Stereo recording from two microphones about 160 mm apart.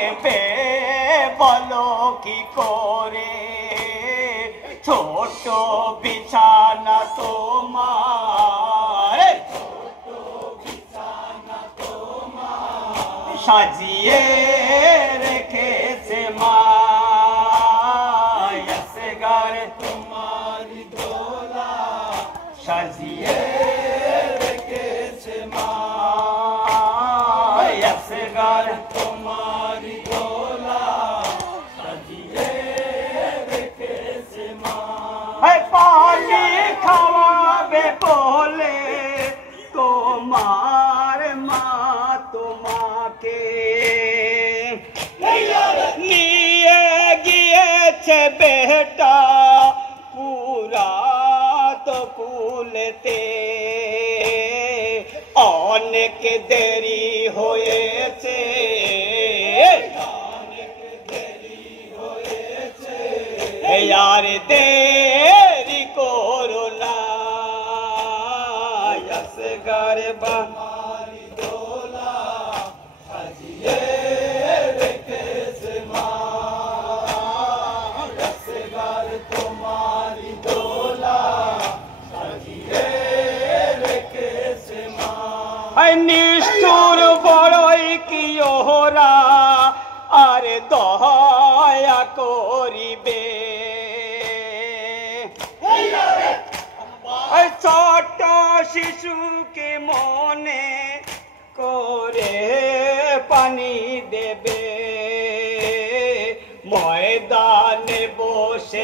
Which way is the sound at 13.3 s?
15° right (ahead or behind).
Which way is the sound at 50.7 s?
45° left (ahead or behind).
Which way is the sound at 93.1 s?
65° left (ahead or behind).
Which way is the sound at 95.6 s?
55° left (ahead or behind).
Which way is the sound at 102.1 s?
90° left.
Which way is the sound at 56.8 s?
50° left (ahead or behind).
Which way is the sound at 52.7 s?
45° left (ahead or behind).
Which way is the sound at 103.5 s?
90° left.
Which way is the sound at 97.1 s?
70° left (ahead or behind).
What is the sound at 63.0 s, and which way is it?
Chant, 45° left (ahead or behind).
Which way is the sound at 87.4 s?
60° left (ahead or behind).